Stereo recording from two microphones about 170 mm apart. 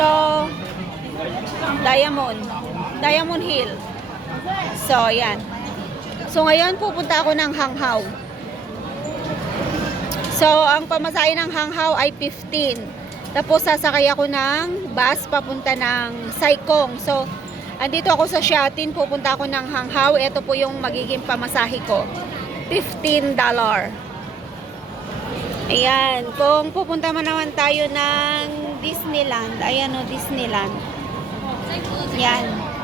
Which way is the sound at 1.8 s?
10° left (ahead or behind).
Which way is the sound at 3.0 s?
10° left (ahead or behind).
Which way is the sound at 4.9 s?
10° left (ahead or behind).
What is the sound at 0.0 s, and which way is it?
Music, 15° left (ahead or behind).